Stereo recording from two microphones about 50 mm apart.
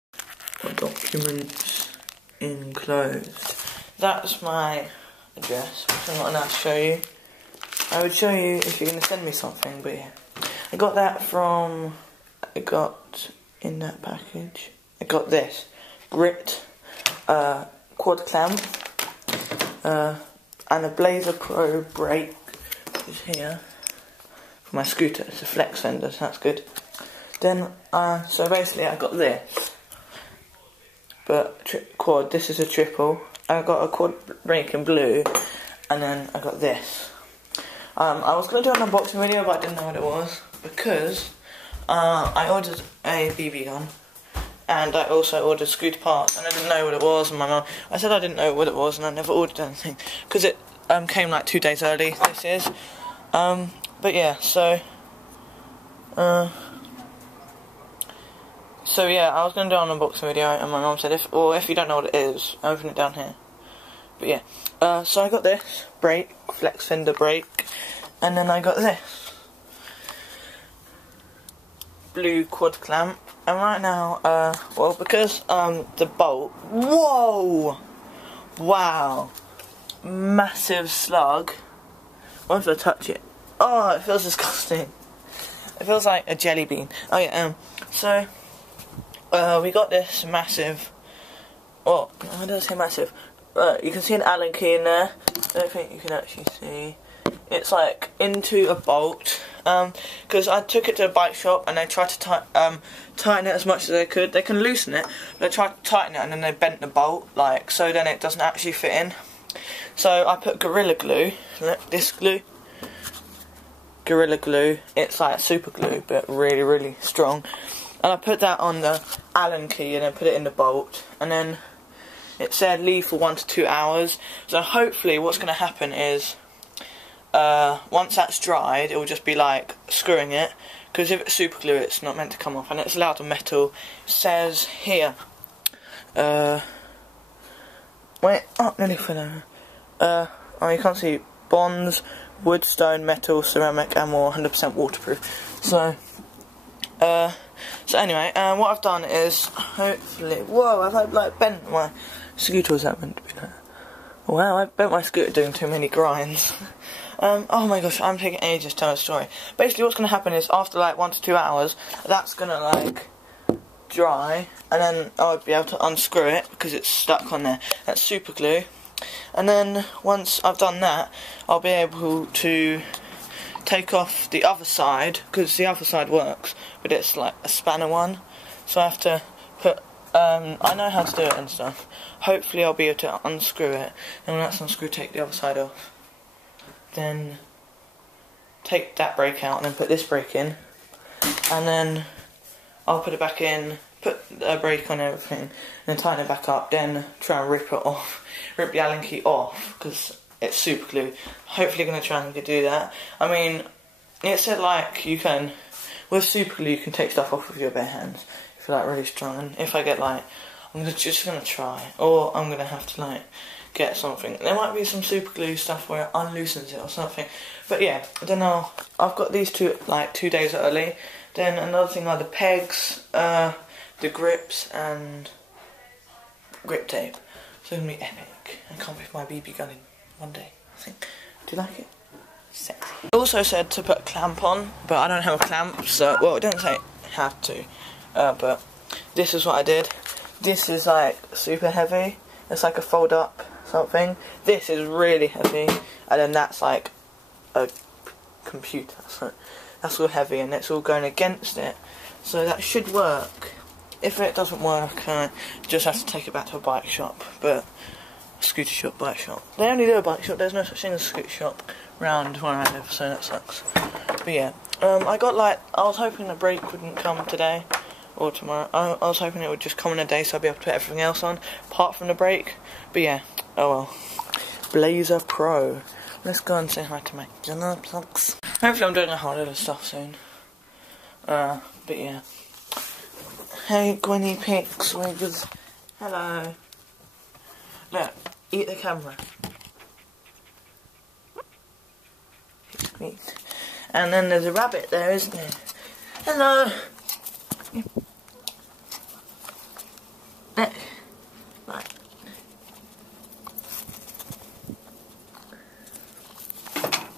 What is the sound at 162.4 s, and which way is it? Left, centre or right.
Speech, left.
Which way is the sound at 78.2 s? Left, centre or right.
Centre.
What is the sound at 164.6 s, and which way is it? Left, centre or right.
Speech, left.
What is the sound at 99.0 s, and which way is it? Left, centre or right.
Speech, centre.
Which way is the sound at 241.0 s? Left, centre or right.
Left.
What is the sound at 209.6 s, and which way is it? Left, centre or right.
Speech, right.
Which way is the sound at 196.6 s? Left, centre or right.
Left.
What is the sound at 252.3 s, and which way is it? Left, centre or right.
Speech, centre.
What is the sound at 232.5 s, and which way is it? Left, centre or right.
A woman's voice, centre.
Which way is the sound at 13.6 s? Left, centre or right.
Centre.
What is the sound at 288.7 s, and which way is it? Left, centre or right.
Speech, left.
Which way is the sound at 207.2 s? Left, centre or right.
Left.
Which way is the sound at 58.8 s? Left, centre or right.
Right.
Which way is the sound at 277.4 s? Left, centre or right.
Centre.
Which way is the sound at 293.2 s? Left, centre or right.
Left.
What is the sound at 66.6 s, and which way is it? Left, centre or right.
Speech, left.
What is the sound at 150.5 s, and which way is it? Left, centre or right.
Speech, left.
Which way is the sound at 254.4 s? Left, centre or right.
Left.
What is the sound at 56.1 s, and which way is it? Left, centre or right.
Speech, right.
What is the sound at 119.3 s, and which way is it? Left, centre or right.
Speech, left.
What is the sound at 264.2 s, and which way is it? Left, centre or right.
Speech, centre.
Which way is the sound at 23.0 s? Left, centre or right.
Left.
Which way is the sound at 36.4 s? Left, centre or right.
Left.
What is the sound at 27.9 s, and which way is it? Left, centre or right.
Speech, left.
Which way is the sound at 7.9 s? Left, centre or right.
Left.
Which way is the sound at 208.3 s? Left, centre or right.
Left.